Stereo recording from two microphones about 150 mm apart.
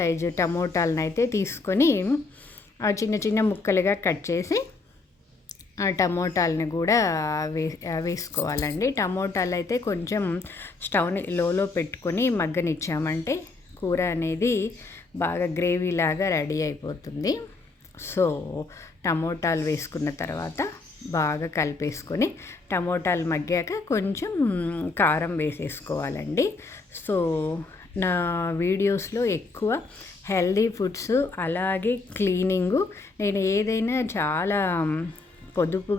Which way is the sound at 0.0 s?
20° left (ahead or behind).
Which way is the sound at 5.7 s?
20° left (ahead or behind).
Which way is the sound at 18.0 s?
15° left (ahead or behind).